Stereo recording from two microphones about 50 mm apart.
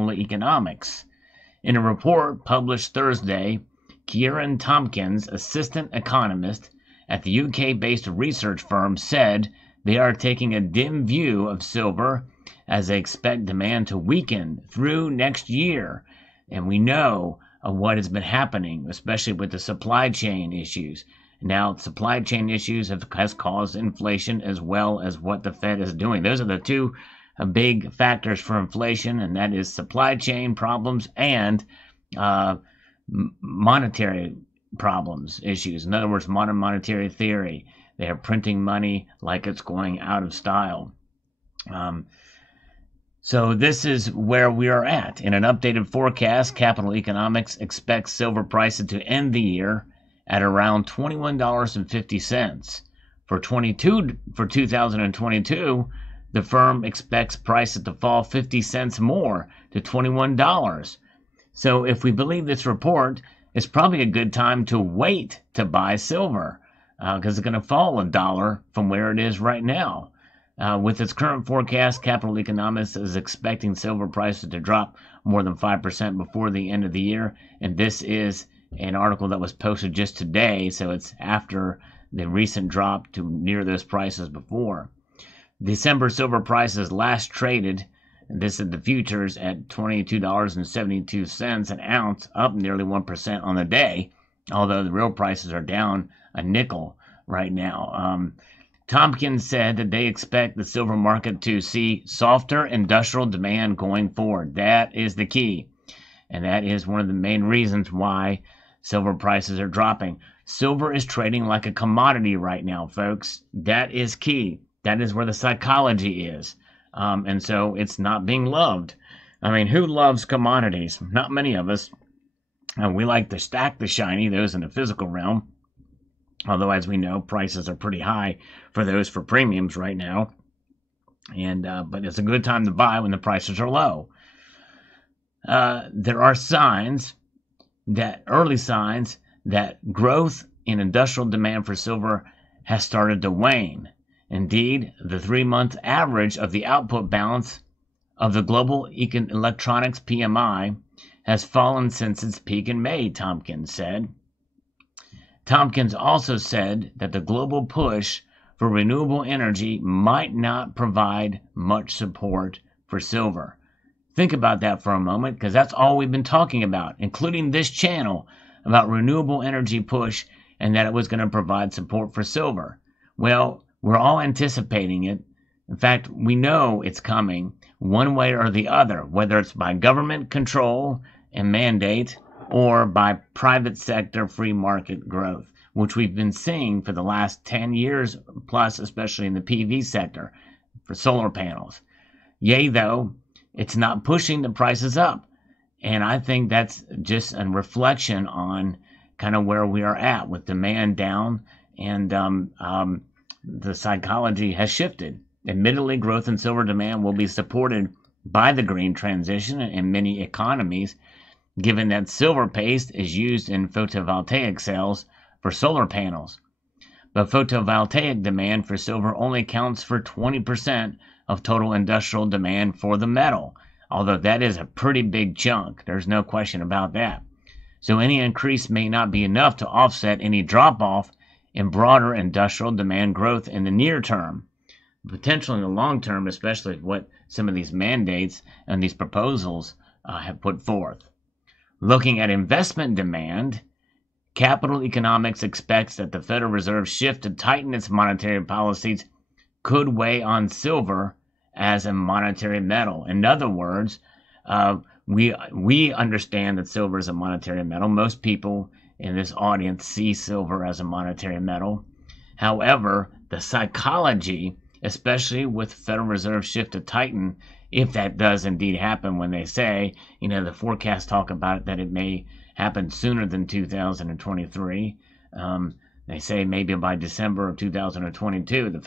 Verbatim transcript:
economics. In a report published Thursday, Kieran Tompkins, assistant economist at the U K-based research firm, said they are taking a dim view of silver as they expect demand to weaken through next year. And we know of what has been happening, especially with the supply chain issues. Now, supply chain issues have has caused inflation as well as what the Fed is doing. Those are the two uh, big factors for inflation, and that is supply chain problems and uh, monetary problems, issues. In other words, modern monetary theory. They are printing money like it's going out of style. Um, So this is where we are at. In an updated forecast, Capital Economics expects silver prices to end the year at around twenty-one dollars and fifty cents. For twenty-two for two thousand twenty-two, the firm expects prices to fall fifty cents more to twenty-one dollars. So if we believe this report, it's probably a good time to wait to buy silver because uh, it's going to fall a dollar from where it is right now. Uh, with its current forecast, Capital Economics is expecting silver prices to drop more than five percent before the end of the year. And this is an article that was posted just today, so it's after the recent drop to near those prices before. December silver prices last traded, and this is the futures, at twenty-two dollars and seventy-two cents an ounce, up nearly one percent on the day, although the real prices are down a nickel right now. Um, Tompkins said that they expect the silver market to see softer industrial demand going forward. That is the key. And that is one of the main reasons why silver prices are dropping. Silver is trading like a commodity right now, folks. That is key. That is where the psychology is. Um, and so it's not being loved. I mean, who loves commodities? Not many of us. Uh, we like to stack the shiny, those in the physical realm. Although, as we know, prices are pretty high for those for premiums right now. And uh, but it's a good time to buy when the prices are low. Uh, there are signs, that early signs, that growth in industrial demand for silver has started to wane. Indeed, the three-month average of the output balance of the global econ- electronics P M I has fallen since its peak in May, Tompkins said. Tompkins also said that the global push for renewable energy might not provide much support for silver. Think about that for a moment, because that's all we've been talking about, including this channel, about renewable energy push and that it was going to provide support for silver. Well, we're all anticipating it. In fact, we know it's coming one way or the other, whether it's by government control and mandate or by private sector free market growth, which we've been seeing for the last ten years plus, especially in the P V sector for solar panels. Yea, though, it's not pushing the prices up. And I think that's just a reflection on kind of where we are at with demand down, and um, um, the psychology has shifted. Admittedly, growth in silver demand will be supported by the green transition in many economies, given that silver paste is used in photovoltaic cells for solar panels. But photovoltaic demand for silver only accounts for twenty percent of total industrial demand for the metal, although that is a pretty big chunk. There's no question about that. So any increase may not be enough to offset any drop-off in broader industrial demand growth in the near term. Potential in the long term, especially what some of these mandates and these proposals uh, have put forth. Looking at investment demand, Capital Economics expects that the Federal Reserve's shift to tighten its monetary policies could weigh on silver as a monetary metal. In other words, uh, we we understand that silver is a monetary metal. Most people in this audience see silver as a monetary metal. However, the psychology, especially with Federal Reserve shift to tighten, if that does indeed happen, when they say, you know, the forecasts talk about it, that it may happen sooner than two thousand twenty-three. Um, they say maybe by December of two thousand twenty-two, the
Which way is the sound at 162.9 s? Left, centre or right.
Centre.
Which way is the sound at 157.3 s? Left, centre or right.
Centre.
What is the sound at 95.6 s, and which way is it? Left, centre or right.
Speech, right.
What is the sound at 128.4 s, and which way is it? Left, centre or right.
Speech, centre.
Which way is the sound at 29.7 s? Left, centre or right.
Right.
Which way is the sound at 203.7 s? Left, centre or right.
Right.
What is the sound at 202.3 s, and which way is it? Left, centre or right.
Speech, right.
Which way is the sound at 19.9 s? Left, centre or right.
Centre.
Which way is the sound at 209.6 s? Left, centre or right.
Right.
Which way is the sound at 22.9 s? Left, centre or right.
Right.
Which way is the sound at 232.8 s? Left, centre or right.
Right.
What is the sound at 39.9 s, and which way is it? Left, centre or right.
Speech, right.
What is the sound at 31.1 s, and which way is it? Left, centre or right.
Speech, centre.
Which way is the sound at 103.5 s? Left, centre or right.
Right.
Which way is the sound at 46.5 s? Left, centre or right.
Centre.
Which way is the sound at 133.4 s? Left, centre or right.
Centre.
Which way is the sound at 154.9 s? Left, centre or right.
Right.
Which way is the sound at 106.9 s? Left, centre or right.
Right.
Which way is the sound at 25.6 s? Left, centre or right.
Right.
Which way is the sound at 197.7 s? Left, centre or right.
Centre.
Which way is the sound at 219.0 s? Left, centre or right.
Right.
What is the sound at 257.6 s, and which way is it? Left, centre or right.
Speech, right.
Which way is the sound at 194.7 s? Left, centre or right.
Centre.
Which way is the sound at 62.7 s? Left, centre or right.
Right.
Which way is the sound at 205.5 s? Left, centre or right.
Right.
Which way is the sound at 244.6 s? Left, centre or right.
Centre.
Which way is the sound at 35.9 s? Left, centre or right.
Right.